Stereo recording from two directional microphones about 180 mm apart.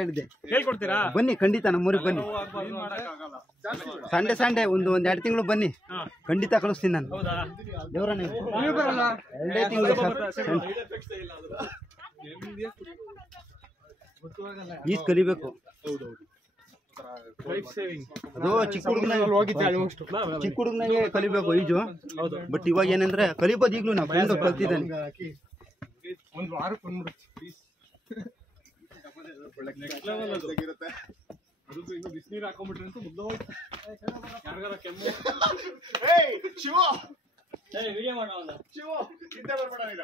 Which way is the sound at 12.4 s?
Centre (ahead or behind).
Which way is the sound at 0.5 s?
10° left (ahead or behind).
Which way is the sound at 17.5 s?
15° right (ahead or behind).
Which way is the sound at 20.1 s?
25° right (ahead or behind).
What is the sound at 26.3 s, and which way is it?
Speech, 15° right (ahead or behind).